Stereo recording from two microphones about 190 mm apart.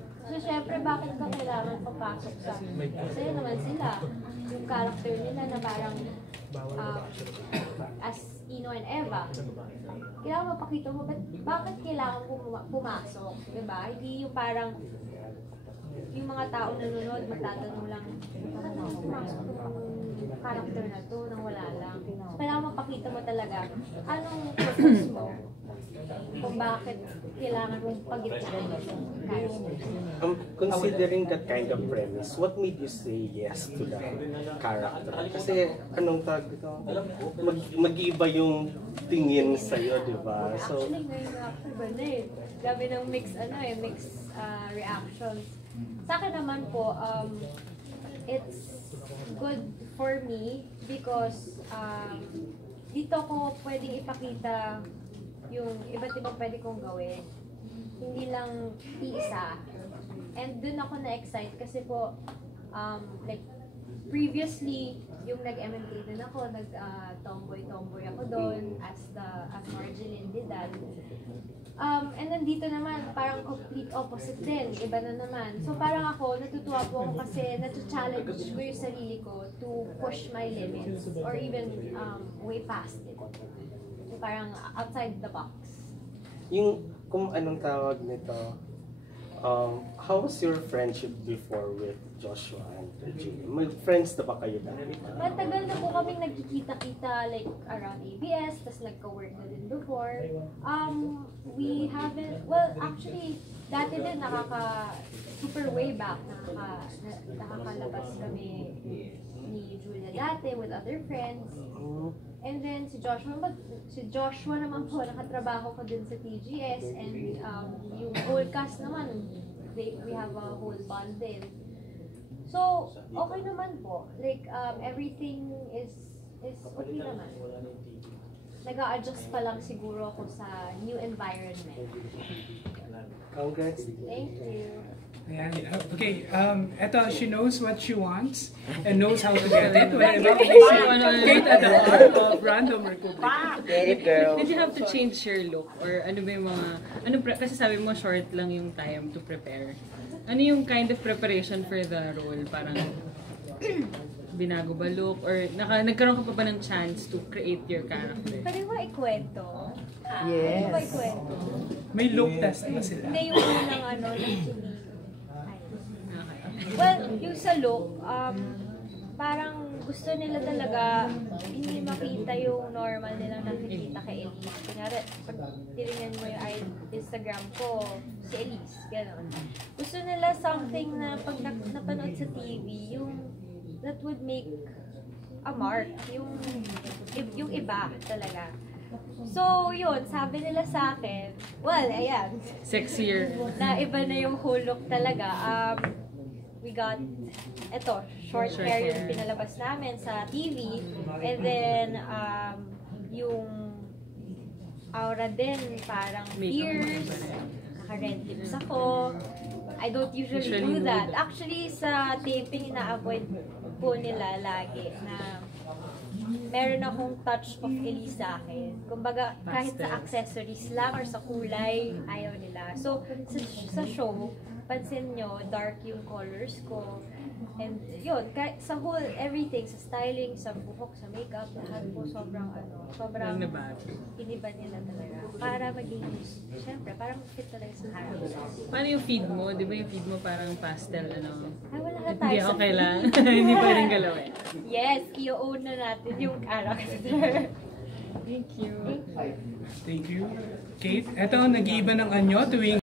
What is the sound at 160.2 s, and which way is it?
A woman's voice, 10° left (ahead or behind).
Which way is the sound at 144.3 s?
60° right (ahead or behind).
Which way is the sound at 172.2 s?
5° left (ahead or behind).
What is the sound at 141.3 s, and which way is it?
Speech, 60° left (ahead or behind).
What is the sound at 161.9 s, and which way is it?
A man's voice, 60° left (ahead or behind).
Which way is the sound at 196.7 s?
5° left (ahead or behind).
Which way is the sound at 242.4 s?
65° right (ahead or behind).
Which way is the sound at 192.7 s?
60° right (ahead or behind).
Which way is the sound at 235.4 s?
5° left (ahead or behind).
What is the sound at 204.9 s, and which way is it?
A woman's voice, 10° left (ahead or behind).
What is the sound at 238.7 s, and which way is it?
A woman's voice, 60° right (ahead or behind).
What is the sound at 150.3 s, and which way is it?
Speech, 60° right (ahead or behind).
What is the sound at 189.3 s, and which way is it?
A woman's voice, 10° left (ahead or behind).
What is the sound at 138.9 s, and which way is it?
Speech, 60° left (ahead or behind).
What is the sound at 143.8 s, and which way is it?
Speech, centre (ahead or behind).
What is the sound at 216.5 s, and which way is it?
A woman's voice, 5° left (ahead or behind).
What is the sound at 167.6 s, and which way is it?
A woman's voice, 5° left (ahead or behind).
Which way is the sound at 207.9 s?
5° left (ahead or behind).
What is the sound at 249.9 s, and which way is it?
Speech, 60° left (ahead or behind).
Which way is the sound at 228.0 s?
10° left (ahead or behind).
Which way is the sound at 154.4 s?
60° right (ahead or behind).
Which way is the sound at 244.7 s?
5° left (ahead or behind).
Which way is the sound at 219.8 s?
10° left (ahead or behind).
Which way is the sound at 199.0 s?
10° left (ahead or behind).